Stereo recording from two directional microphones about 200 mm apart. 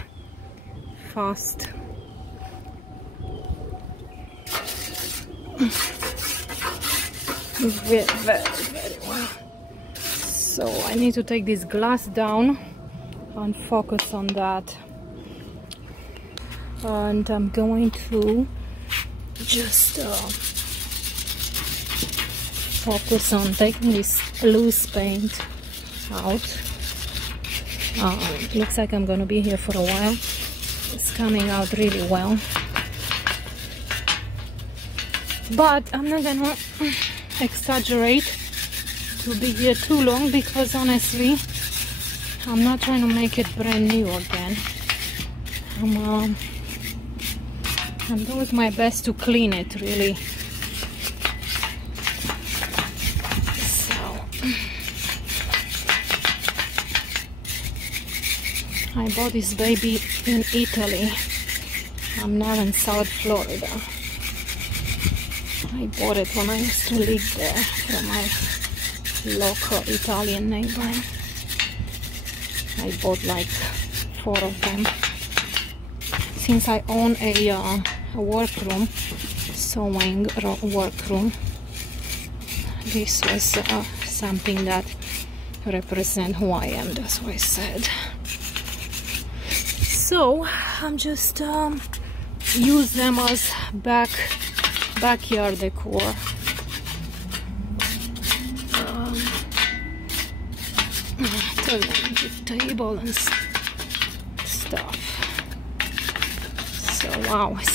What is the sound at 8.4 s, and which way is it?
Rub, centre (ahead or behind).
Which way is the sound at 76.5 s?
5° left (ahead or behind).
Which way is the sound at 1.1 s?
10° right (ahead or behind).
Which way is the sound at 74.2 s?
15° left (ahead or behind).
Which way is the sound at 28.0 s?
15° right (ahead or behind).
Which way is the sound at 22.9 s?
15° right (ahead or behind).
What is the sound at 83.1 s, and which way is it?
Speech, centre (ahead or behind).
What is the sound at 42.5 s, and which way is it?
Speech, 5° left (ahead or behind).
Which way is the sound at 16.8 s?
15° right (ahead or behind).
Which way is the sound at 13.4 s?
10° right (ahead or behind).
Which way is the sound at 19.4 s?
20° right (ahead or behind).